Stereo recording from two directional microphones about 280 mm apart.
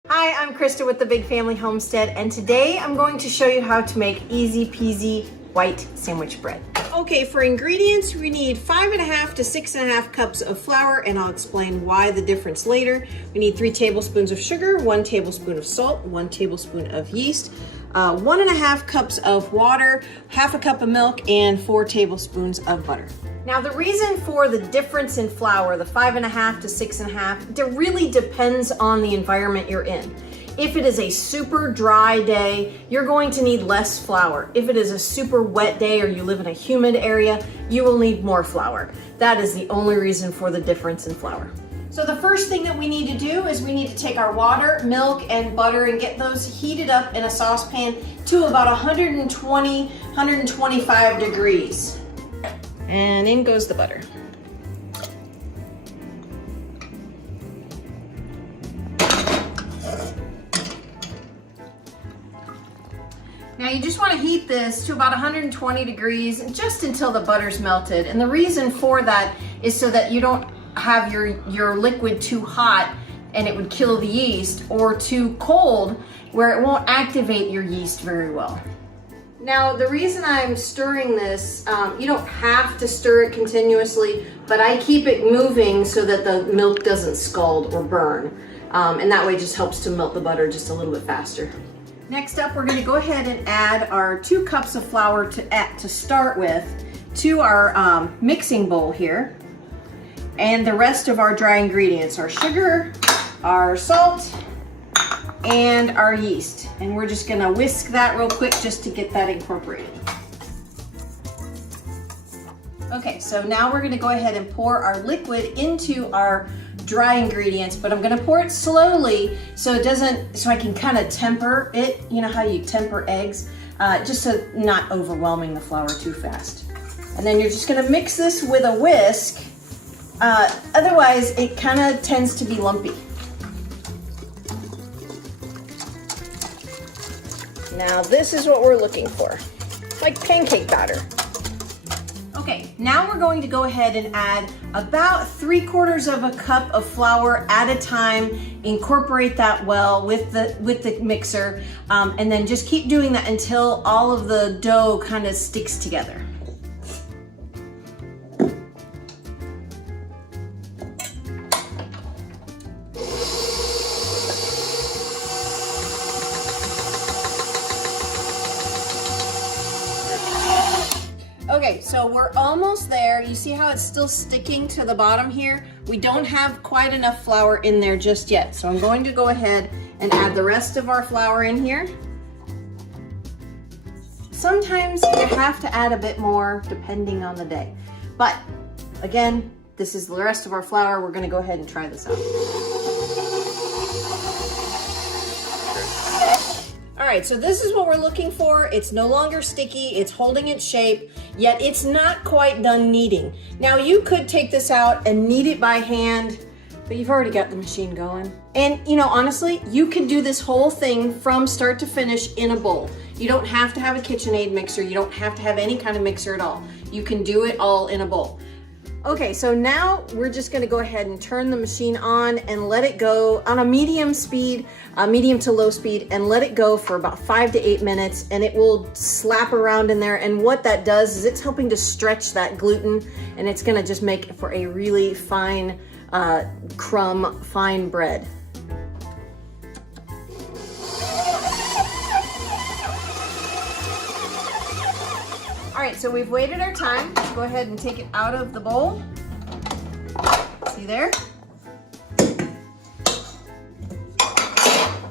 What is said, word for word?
Hi, I'm Krista with the Big Family Homestead, and today I'm going to show you how to make easy peasy white sandwich bread. Okay, for ingredients, we need five and a half to six and a half cups of flour, and I'll explain why the difference later. We need three tablespoons of sugar, one tablespoon of salt, one tablespoon of yeast, uh, one and a half cups of water, half a cup of milk, and four tablespoons of butter. Now the reason for the difference in flour, the five and a half to six and a half, it really depends on the environment you're in. If it is a super dry day, you're going to need less flour. If it is a super wet day or you live in a humid area, you will need more flour. That is the only reason for the difference in flour. So the first thing that we need to do is we need to take our water, milk, and butter and get those heated up in a saucepan to about one hundred twenty, one hundred twenty-five degrees. And in goes the butter. Now you just want to heat this to about one hundred twenty degrees just until the butter's melted. And the reason for that is so that you don't have your, your liquid too hot and it would kill the yeast, or too cold where it won't activate your yeast very well. Now, the reason I'm stirring this, um, you don't have to stir it continuously, but I keep it moving so that the milk doesn't scald or burn. Um, and that way it just helps to melt the butter just a little bit faster. Next up, we're gonna go ahead and add our two cups of flour to, at, to start with to our um, mixing bowl here. And the rest of our dry ingredients, our sugar, our salt, and our yeast. And we're just gonna whisk that real quick just to get that incorporated. Okay, so now we're gonna go ahead and pour our liquid into our dry ingredients, but I'm gonna pour it slowly so it doesn't, so I can kind of temper it. You know how you temper eggs? Uh, just so not overwhelming the flour too fast. And then you're just gonna mix this with a whisk. Uh, otherwise, it kind of tends to be lumpy. Now this is what we're looking for, like pancake batter. Okay, now we're going to go ahead and add about three quarters of a cup of flour at a time. Incorporate that well with the with the mixer, um, and then just keep doing that until all of the dough kind of sticks together. Okay, so we're almost there. You see how it's still sticking to the bottom here? We don't have quite enough flour in there just yet. So I'm going to go ahead and add the rest of our flour in here. Sometimes you have to add a bit more depending on the day. But again, this is the rest of our flour. We're gonna go ahead and try this out. All right, so this is what we're looking for. It's no longer sticky, it's holding its shape, yet it's not quite done kneading. Now you could take this out and knead it by hand, but you've already got the machine going. And you know, honestly, you can do this whole thing from start to finish in a bowl. You don't have to have a KitchenAid mixer, you don't have to have any kind of mixer at all. You can do it all in a bowl. Okay, so now we're just gonna go ahead and turn the machine on and let it go on a medium speed, uh, medium to low speed, and let it go for about five to eight minutes, and it will slap around in there. And what that does is it's helping to stretch that gluten, and it's gonna just make it for a really fine uh, crumb, fine bread. All right, so we've waited our time. Let's go ahead and take it out of the bowl. See there?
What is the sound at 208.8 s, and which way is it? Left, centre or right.
A woman's voice, centre.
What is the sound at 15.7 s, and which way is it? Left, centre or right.
Speech, centre.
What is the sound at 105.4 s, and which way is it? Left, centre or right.
A woman's voice, centre.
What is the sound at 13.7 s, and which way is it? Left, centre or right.
Speech, right.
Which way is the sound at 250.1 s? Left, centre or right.
Left.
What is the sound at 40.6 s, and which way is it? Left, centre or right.
Speech, centre.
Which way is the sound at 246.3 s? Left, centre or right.
Centre.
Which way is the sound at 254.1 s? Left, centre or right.
Left.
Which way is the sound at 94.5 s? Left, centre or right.
Centre.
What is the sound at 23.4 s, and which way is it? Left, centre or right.
Speech, centre.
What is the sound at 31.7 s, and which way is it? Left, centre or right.
Speech, centre.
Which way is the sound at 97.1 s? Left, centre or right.
Centre.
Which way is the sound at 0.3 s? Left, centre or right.
Centre.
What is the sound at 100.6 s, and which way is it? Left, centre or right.
A woman's voice, centre.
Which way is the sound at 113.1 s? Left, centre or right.
Centre.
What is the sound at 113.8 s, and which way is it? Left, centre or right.
Speech, centre.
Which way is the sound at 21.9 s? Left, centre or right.
Centre.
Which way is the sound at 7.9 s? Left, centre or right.
Right.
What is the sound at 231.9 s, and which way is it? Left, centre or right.
Speech, centre.